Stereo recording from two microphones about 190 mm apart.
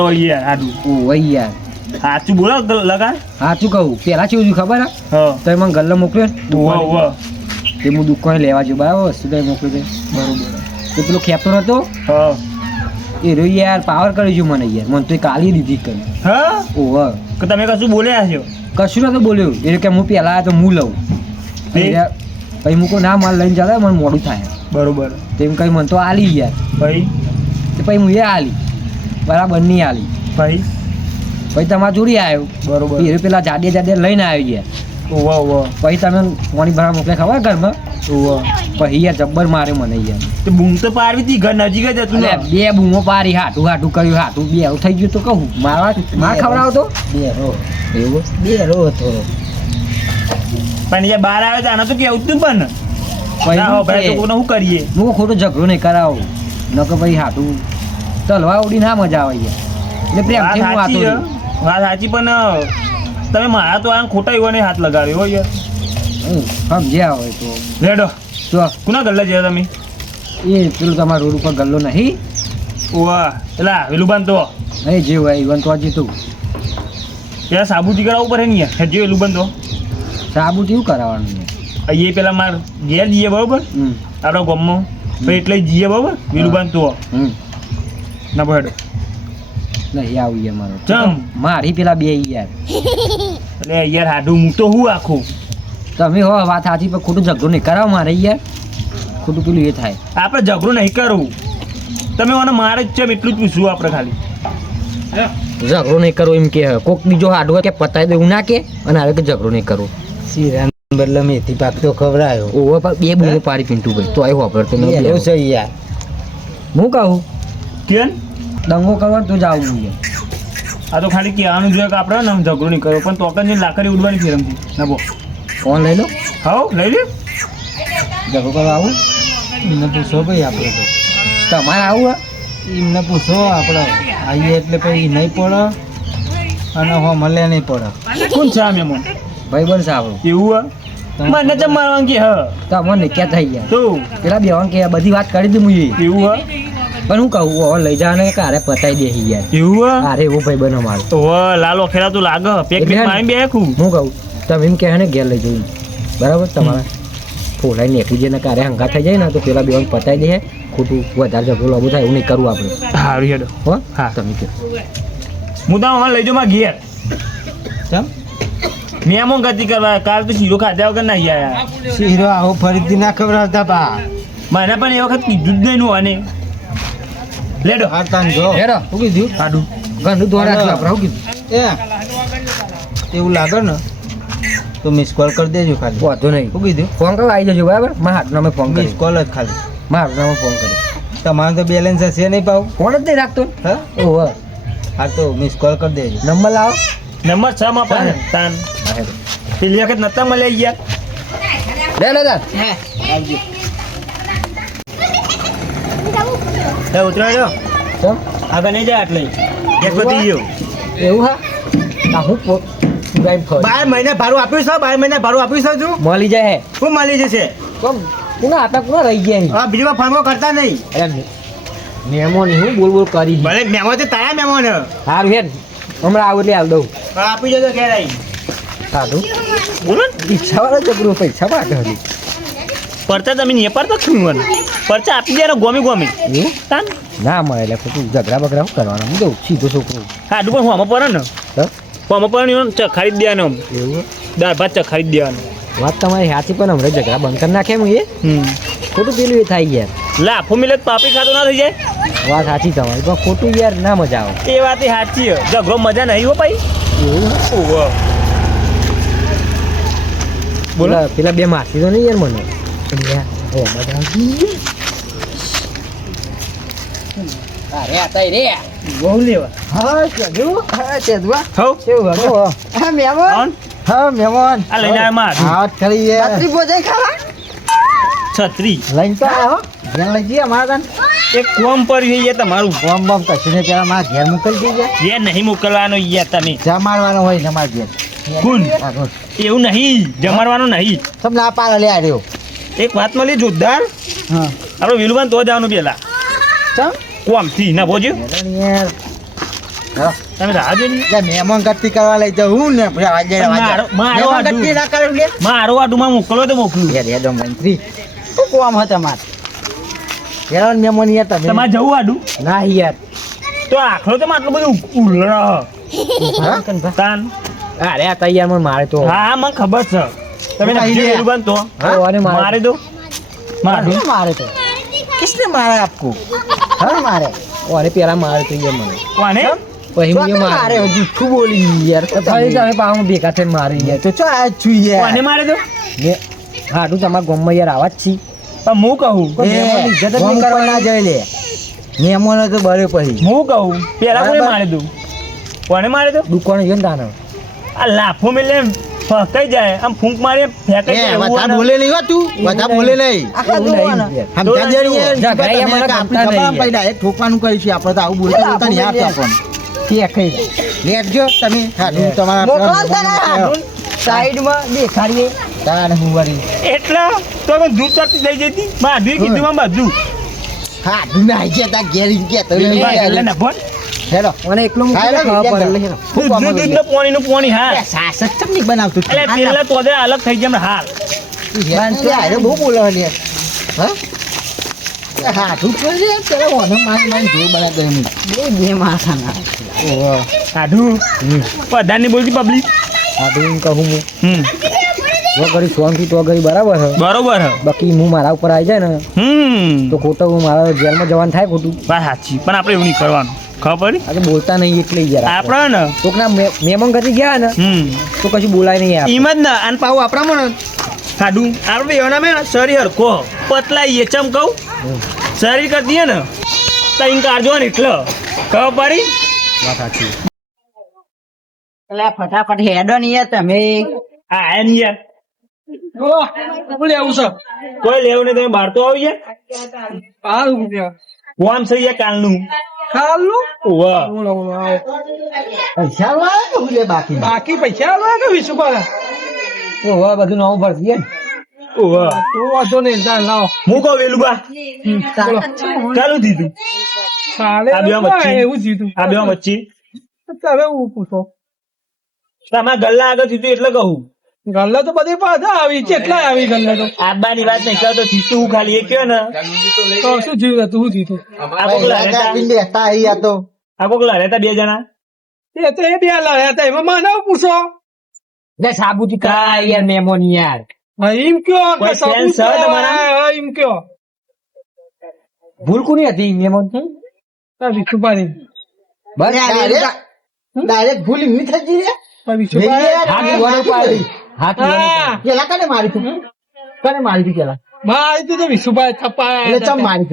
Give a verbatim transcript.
ઓ યાર આડું ઓ યાર સાચું બોલો લગા સાચું કહું પેલા કેવું ખબર હા તો મને ગલ્લો મોકલ્યો ને તે હું દુકાને લેવા જો બરાબર વસ્તુ કઈ મોકલી દે બરોબર તો પેલો ખેપર હતો હા એ રહ્યો યાર પાવર કરી છું મને યાર મને તો કાલી દીધી કરી હા ઓહ કે તમે કશું બોલ્યા છો કશું નતો બોલ્યો એટલે કે હું પેલા આવ્યા તો હું લઉં પછી મૂકો ના માલ લઈને ચાલે મને મોડું થાય બરોબર તેમ કઈ મને તો આલી યાર ભાઈ તો પછી હું એ આલી બરાબર નહીં આલી ભાઈ પછી તમારા જોડી આવ્યો બરોબર એ પેલા જાડે જાડે લઈને આવ્યો યાર ઓવા ઓવા પછી તમે પાણી ભરા મોકલે ખબર ઘરમાં ઓવા પછી યાર જબ્બર મારે મને યાર તો બૂમ તો પારવી હતી ઘર નજીક જ હતું ને બે બૂમો પારી હાટું હાટું કર્યું હાટું બે થઈ ગયું તો કહું મારવા માર ખવડાવતો બે રો એવું બે રો હતો પણ યાર બહાર આવે તો આનો તો કેવું તું પણ પછી શું કરીએ હું ખોટો ઝઘડો નહીં કરાવું ન કે ભાઈ હાટું તલવા ઉડી ના મજા આવે યાર એટલે પ્રેમથી હું વાતો વાત સાચી પણ તમે મારા તો આ ખોટા યુવાને હાથ લગાવ્યો હોય યાર સમજ્યા હોય તો રેડો તો કોના ગલ્લા છે તમે એ પેલું તમારા રોડ ઉપર ગલ્લો નહીં વાહ એલા વેલું બાંધતો એ જે હોય ઈવન તો હજી તું ત્યાં સાબુથી કરાવવું પડે ને યાર જે વેલું બાંધતો સાબુથી શું કરાવવાનું એ પેલા માર ઘેર જઈએ બરોબર આપણા ગામમાં પછી એટલે જઈએ બરોબર વેલું બાંધતો ના પડે નહીં આવું યાર મારો ચમ મારી પેલા બે યાર એટલે યાર હાડું હું તો હું આખું તમે હો વાત સાચી પણ ખોટું ઝઘડો નહીં કરાવો મારે યાર ખોટું પેલું એ થાય આપણે ઝઘડો નહીં કરવું તમે મને મારે જ છે એટલું જ પૂછવું આપણે ખાલી ઝઘડો નહીં કરવો એમ કે કોક બીજો હાડું કે પતાવી દેવું ના કે અને હવે કે ઝઘડો નહીં કરવો સિરાન બદલે મેથી પાક તો ખવડાયો ઓહો બે બૂમો પાડી પીંટું ભાઈ તો આવ્યો વાપરતો નહીં એવું છે યાર હું કહું કેમ દંગો કરવા તો જાવું જોઈએ આ તો ખાલી કહેવાનું જોઈએ કે આપણે ને ઝઘડો નહીં કરવો પણ તોકરની લાકડી ઉડવાની ફેરમથી ના બો ફોન લઈ લો હા લઈ લે ઝઘડો કરવા આવું એમને પૂછો ભાઈ આપણે તો તમારે આવું એમને પૂછો આપણે આવીએ એટલે પછી નહીં પડે અને હો મળે નહીં પડે કોણ છે આમ એમાં ભાઈ બન સાહેબ એવું મને તો મારવાનું કે હ તમને ક્યાં થઈ ગયા તું પેલા બેવાન કે બધી વાત કરી દી મુઈ એવું હ પણ હું કહું ઓ લઈ જાને કારે પતાઈ દે યાર એવું અરે ઓ ભાઈ બનો મારો તો લાલો ખેલા તું લાગ પેક પેક માં બે ખુ હું કહું તમે એમ કહે ને ઘેર લઈ જઈ બરાબર તમારા ફોલાઈ નીકળી જાય ને કારે હંગા થઈ જાય ને તો પેલા બેવાન પતાઈ દે ખોટું વધારે ઝઘડો લાગુ થાય એવું નહીં કરવું આપણે હારું હેડો હો હા તમે કે હું તો લઈ જાઉં માં ઘેર ચમ નિયમો ગતિ કરવા કાલ તો શીરો ખાધા વગર નહીં આયા શીરો આવો ફરીથી ના ખવડાવતા બા મને પણ એ વખત કીધું જ નહીં નું આને લેડો હારતાન જો હેડો હું કીધું હાડું ગંડું દોરા રાખલા આપણે હું કીધું એ એવું લાગે ને તો મિસ કોલ કરી દેજો ખાલી વાંધો નહીં હું કીધું ફોન કરવા આવી જજો બરાબર મારા હાથમાં મેં ફોન કરી મિસ કોલ જ ખાલી મારા હાથમાં ફોન કરી તમારે તો બેલેન્સ હશે નહીં પાવ ફોન જ નહીં રાખતો હા ઓહો હા તો મિસ કોલ કરી દેજો નંબર લાવો નંબર છ માં પણ તાન પેલી વખત નતા મળ્યા ગયા લે લે તાન હે આવજો એ ઉતરાજો ચમ આગળ નહીં જાય એટલે એક પતી ગયો એવું હા આ હું બાર મહિના ભાડું આપ્યું છે બાર મહિના ભાડું આપ્યું છે તું મળી જાય હે શું મળી જશે કોમ કોના આટા કોના રહી ગયા હા બીજી વાર ફાર્મો કરતા નહીં અરે મેમો નહીં હું બોલ બોલ કરી ભલે મેમો તો તારા મેમો ને હારું હેડ હમણાં આવું એટલે આવ દઉં આપી જજો ઘેર આવી સારું બોલો ઈચ્છા વાળા જબરો પૈસા માટે હતી પરચા તમે નહીં પડતો છું પરચા આપી દે ગોમી ગોમી એવું તાન ના મળે એટલે ખોટું ઝઘડા બગડા કરવાના હું દઉં સીધો છોકરો હા ડું પણ હું આમાં પડે ને હું આમાં પડે ને ચખાડી જ દેવાનો એવું દાળ ભાત ચખાડી જ દેવાનો વાત તમારી હાથી પણ હમણાં ઝઘડા બંધ કરી નાખે હું એ હમ ખોટું પેલું એ થાય યાર લાફો મિલે પાપી ખાતો ના થઈ જાય વાત સાચી તમારી પણ ખોટું યાર ના મજા આવે એ વાત સાચી ઝઘડો મજા નહીં હો ભાઈ એવું ઓહો બોલા પેલા બે માસી તો નહીં યાર મને ઓ મજા અરે આતા રે બહુ લેવા હા કેદુ હા કેદુઆ હો કેવું હતો હા મહેમાન હા મહેમાન આ લઈને આ માર હા કરી એ છત્રી બોજાઈ ખાવા છત્રી લઈને તો આવો ઘેર લઈ જઈએ અમારા એક કોમ પર છે તમારું કોમ બમ કશું ને પેલા મારા ઘેર મોકલી દેજે ઘેર નહીં મોકલવાનો યાર તમે જમાડવાનો હોય તમારા ઘેર કોણ એવું નહીં જમાડવાનો નહીં તમને આ પાર લે આવ્યો એક વાત મળી જોરદાર હા આપણે વિલુવાન તો જવાનું પેલા ચમ કોમ થી ના બોજો યાર તમે રાજો ની મહેમાન ગતિ કરવા લઈ જાઉં ને આજે મારો ગતિ ના કરું લે મારો આડુમાં મોકલો તો મોકલું યાર યાર મંત્રી શું કોમ હતા માર યાર મહેમાન યાર તમે તમાર જવું આડું ના યાર તો આખલો તો આટલું બધું ઉલળ હા કંતાન અરે આ તૈયાર મને મારે તો હા મને ખબર છે તમે નહીં બનતો હા મારે દો મારે મારે તો किसने मारा आपको हाँ मारे और प्यारा मारे तो ये मने कौन है वही मुझे मारे हो झूठ बोली यार भाई जाने पाऊँ बेकार से मारे यार तो चल आज छुई यार कौन है मारे तो ये हाँ तू तमाम गम में यार आवाज़ छी पर मुँह कहूँ इज्जत नहीं करवाना जाए ले नियमों ने तो बड़े पही मुँह कहूँ प्यारा कोने मारे दो कौन है मारे तो दुकान ये दाना आ लाखों में ले फंस जाए हम फूंक मारे फेंक जाए बता बोले नहीं हो तू बता बोले नहीं हम क्या जरिए जगह हमारा कापी खबर पड़ी डायरेक्ट ठोकવાનું કરી છે આપણે તો આવું બોલતા બોલતા નહીં આવતા પણ ઠીક છે લેટજો તમે હાડું તમારા મોકલ સાઈડ માં દેખાડીએ તાણ હું વળી એટલા તો મે દૂધ ચડતી થઈ જતી માધુઈ કીધું માં બધું હાડું ના આવી જતા ઘેરી ગયા તો એટલે ને બોલ હેલો મને એકલો મૂકી ખાવા પડે હેલો દૂધ દૂધ ને પાણી નું પાણી હા સાસક ચમની બનાવતો એટલે પેલા તો દે અલગ થઈ જાય હાલ બાંધતો આરે બહુ બોલો લે હા હા તું તો જે પેલા ઓનો માન માન ધો બના દે હું બહુ જે માસાના ઓ સાધુ પધાની બોલતી પબ્લિક સાધુ કહું હું હમ वो गरी सोन की तो गरी बराबर है बराबर है बाकी मुंह मारा ऊपर आई जाए ना हम्म तो खोटो मारा जेल में जवान थाय खोटू बात साची पण આપણે એવું નહીં કરવાનું ખબર પડી આ બોલતા નહીં એટલે યાર આપણા ને કોકના મેમન ગતિ ગયા ને હમ તો કશું બોલાય નહીં યાર ઈમત ના આન પાવ આપણા મને સાડું આપણે એના મે શરીર હરકો પતલા એ ચમ કહું શરીર કરી દીએ ને તઈન કાઢજો ને એટલે ખબર પડી વાત સાચી એટલે ફટાફટ હેડો ને યાર તમે આ આન યાર ઓ બોલે આવું છે કોઈ લેવું ને તમે બહાર તો આવી ગયા બહાર ઉભ્યા કોમ છે યાર કાલનું કાલનું ઓવા બોલો બોલો પૈસા વાળા કે બોલે બાકી બાકી પૈસા વાળા કે વીસ રૂપિયા ઓવા બધું નવું ભરતી હે ઓવા તો વાતો ને જાન લાવ હું કહું વેલુબા ચાલુ દીધું ચાલે એવું દીધું આ બે મચ્છી તમે હું પૂછો તમારા ગલ્લા આગળ દીધું એટલે કહું ગલ્લા તો બધી પાછા આવી કેટલા આવી ગલ્લા તો આબાની વાત નહીં કરતો જીતું હું ખાલી એ કયો ને તો શું જીવ હતું હું જીતું આ કોકલા રહેતા બેતા આઈ આ તો આ કોકલા રહેતા બે જણા એ તો એ બે લડ્યા એમાં માનવ પૂછો લે સાબુતી કા યાર મેમોન યાર એમ કયો કે સાબુતી એમ કયો ભૂલ કોની હતી મેમોન થી આ વિકુપાની બસ ડાયરેક્ટ ભૂલ ની થઈ ગઈ રે વિકુપાની હાથ ગોળ પાડી હાથ કેલા કને મારી તું કને મારી તું કેલા મારી તું તો વિશુભાઈ થપ્પા એટલે ચમ મારી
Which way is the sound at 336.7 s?
10° right (ahead or behind).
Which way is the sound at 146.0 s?
15° right (ahead or behind).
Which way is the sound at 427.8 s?
20° left (ahead or behind).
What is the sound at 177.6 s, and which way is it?
A man's voice, 15° right (ahead or behind).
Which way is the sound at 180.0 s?
5° left (ahead or behind).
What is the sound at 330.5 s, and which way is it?
A child's voice, 20° left (ahead or behind).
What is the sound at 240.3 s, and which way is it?
Speech, 5° left (ahead or behind).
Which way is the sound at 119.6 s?
55° right (ahead or behind).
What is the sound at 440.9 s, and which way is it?
Cat, 65° left (ahead or behind).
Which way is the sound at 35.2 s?
15° right (ahead or behind).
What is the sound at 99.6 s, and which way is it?
Speech, centre (ahead or behind).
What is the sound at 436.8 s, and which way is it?
Speech, centre (ahead or behind).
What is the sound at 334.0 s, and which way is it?
Speech, 15° left (ahead or behind).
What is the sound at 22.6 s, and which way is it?
Speech, centre (ahead or behind).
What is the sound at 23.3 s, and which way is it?
Speech, centre (ahead or behind).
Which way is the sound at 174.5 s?
15° right (ahead or behind).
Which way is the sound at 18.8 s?
Centre (ahead or behind).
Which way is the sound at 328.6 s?
30° left (ahead or behind).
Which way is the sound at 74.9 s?
5° left (ahead or behind).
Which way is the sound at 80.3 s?
Centre (ahead or behind).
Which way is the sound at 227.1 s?
10° right (ahead or behind).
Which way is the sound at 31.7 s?
Centre (ahead or behind).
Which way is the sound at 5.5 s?
5° left (ahead or behind).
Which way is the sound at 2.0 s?
10° right (ahead or behind).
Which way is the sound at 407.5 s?
Centre (ahead or behind).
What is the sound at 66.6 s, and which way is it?
Speech, 5° left (ahead or behind).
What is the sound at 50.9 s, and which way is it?
Speech, 15° right (ahead or behind).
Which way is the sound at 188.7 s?
15° left (ahead or behind).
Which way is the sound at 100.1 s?
15° right (ahead or behind).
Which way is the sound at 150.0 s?
10° left (ahead or behind).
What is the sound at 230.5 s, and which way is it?
Speech, 15° left (ahead or behind).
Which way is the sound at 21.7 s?
15° right (ahead or behind).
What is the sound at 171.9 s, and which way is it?
A man's voice, 15° left (ahead or behind).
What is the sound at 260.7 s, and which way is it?
Speech, 5° left (ahead or behind).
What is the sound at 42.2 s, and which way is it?
Speech, centre (ahead or behind).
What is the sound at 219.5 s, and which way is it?
Speech, 15° right (ahead or behind).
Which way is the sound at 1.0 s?
Centre (ahead or behind).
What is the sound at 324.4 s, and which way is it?
Children playing, 25° left (ahead or behind).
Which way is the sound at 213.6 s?
15° right (ahead or behind).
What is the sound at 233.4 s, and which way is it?
Speech, 5° left (ahead or behind).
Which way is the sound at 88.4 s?
10° right (ahead or behind).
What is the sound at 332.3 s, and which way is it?
Speech, 10° right (ahead or behind).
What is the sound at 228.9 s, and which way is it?
Speech, 15° left (ahead or behind).